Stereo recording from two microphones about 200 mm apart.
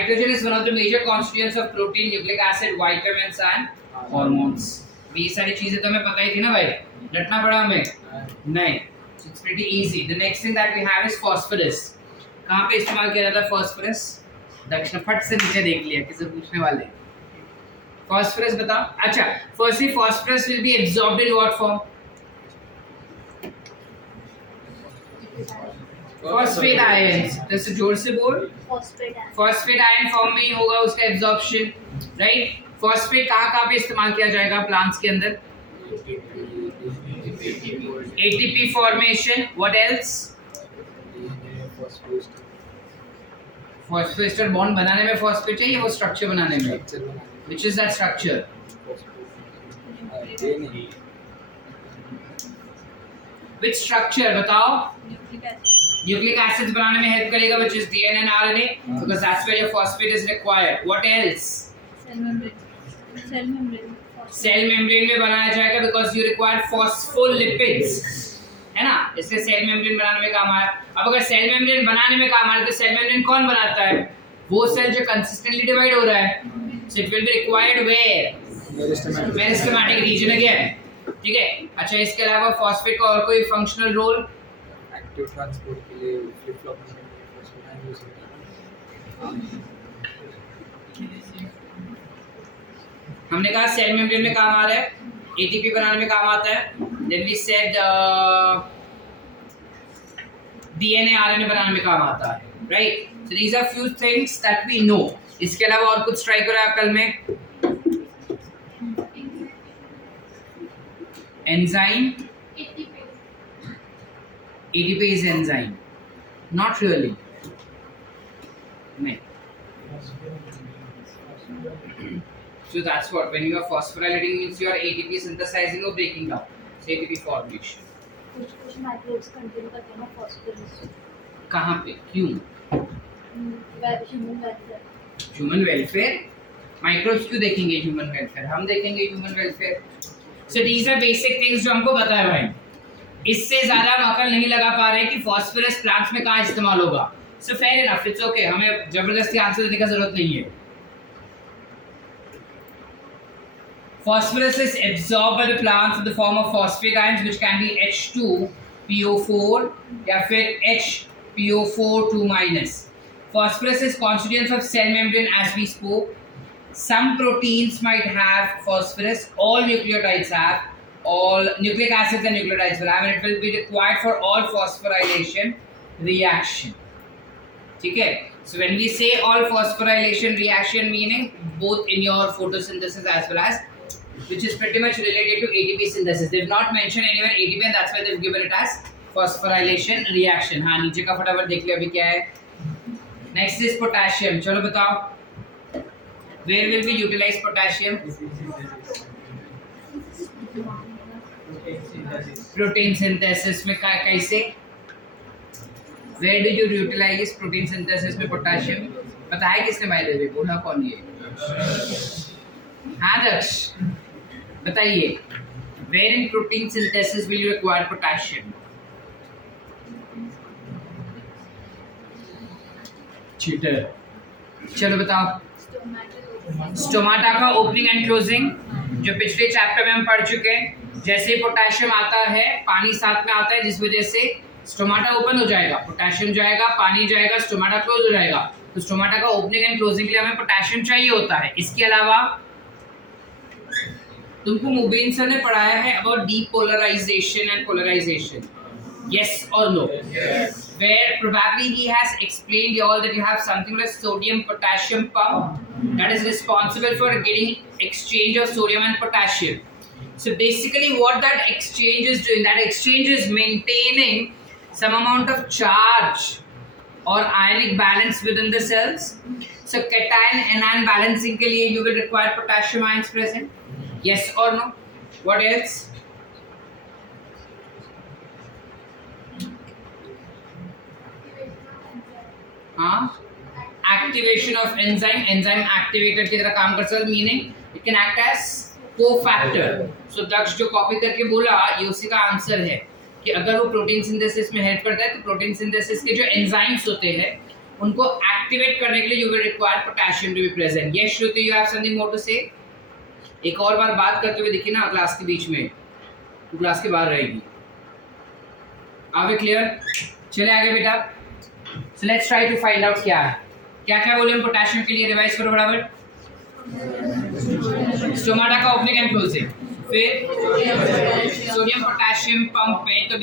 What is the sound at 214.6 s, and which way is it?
A woman's voice, 15° right (ahead or behind).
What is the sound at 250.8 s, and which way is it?
A man's voice, 25° right (ahead or behind).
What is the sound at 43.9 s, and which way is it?
Speech, 25° right (ahead or behind).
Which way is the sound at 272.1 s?
20° right (ahead or behind).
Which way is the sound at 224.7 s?
15° right (ahead or behind).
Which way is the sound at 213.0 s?
15° right (ahead or behind).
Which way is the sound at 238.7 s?
15° right (ahead or behind).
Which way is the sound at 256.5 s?
30° right (ahead or behind).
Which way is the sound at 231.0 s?
10° right (ahead or behind).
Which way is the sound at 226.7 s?
15° right (ahead or behind).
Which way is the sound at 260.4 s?
25° right (ahead or behind).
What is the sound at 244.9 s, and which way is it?
A man's voice, 20° right (ahead or behind).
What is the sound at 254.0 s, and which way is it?
A man's voice, 25° right (ahead or behind).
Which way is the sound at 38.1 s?
10° right (ahead or behind).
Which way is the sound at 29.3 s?
20° right (ahead or behind).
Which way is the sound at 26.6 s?
20° right (ahead or behind).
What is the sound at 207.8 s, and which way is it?
A woman's voice, 20° right (ahead or behind).